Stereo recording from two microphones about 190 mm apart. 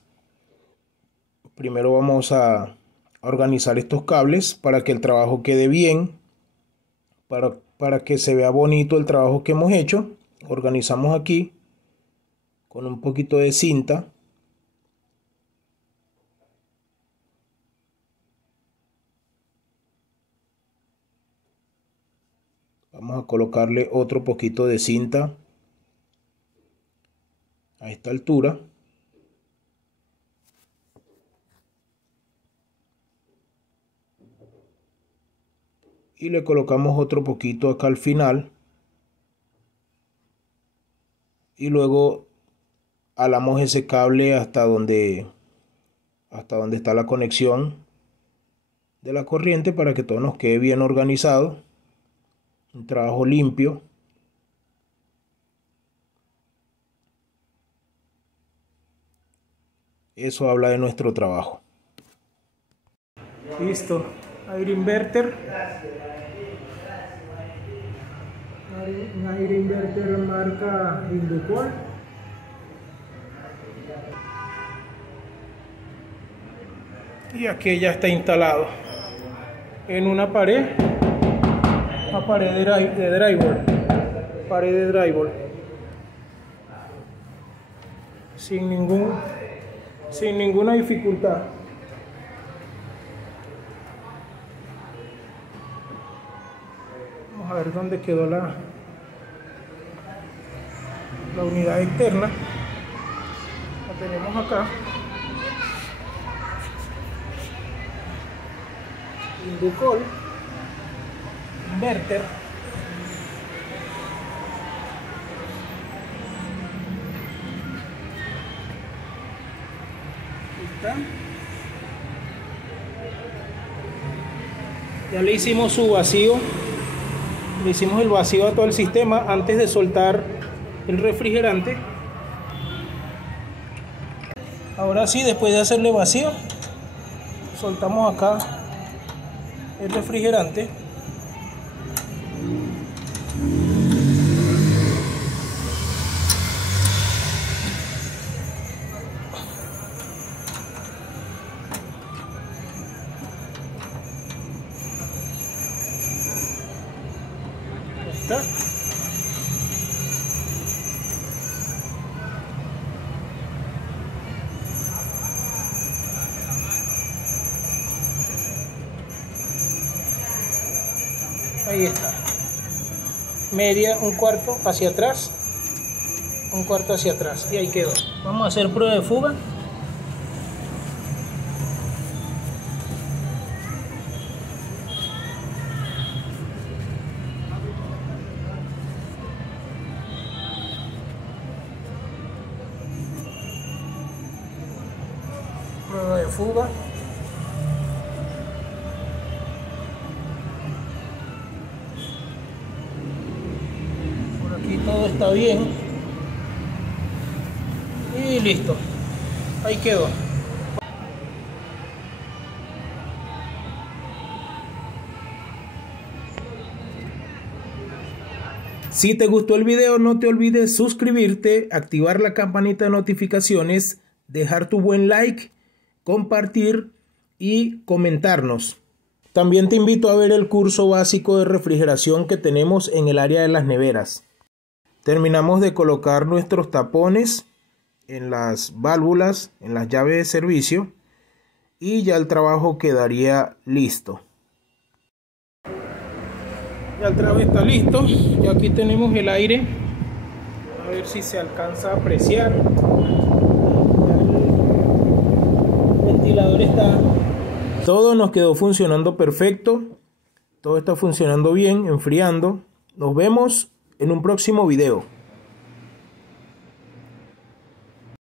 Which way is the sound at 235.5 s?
Centre (ahead or behind).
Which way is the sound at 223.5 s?
25° left (ahead or behind).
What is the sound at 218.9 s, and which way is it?
A man's voice, 25° left (ahead or behind).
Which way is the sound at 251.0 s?
5° left (ahead or behind).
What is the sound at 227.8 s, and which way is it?
Speech, 20° left (ahead or behind).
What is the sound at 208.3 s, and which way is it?
Speech, centre (ahead or behind).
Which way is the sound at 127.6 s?
5° left (ahead or behind).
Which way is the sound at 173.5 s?
5° left (ahead or behind).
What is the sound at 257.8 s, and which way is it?
Speech, 25° left (ahead or behind).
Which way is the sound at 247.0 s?
5° left (ahead or behind).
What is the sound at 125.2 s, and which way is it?
Speech, 5° left (ahead or behind).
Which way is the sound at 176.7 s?
Centre (ahead or behind).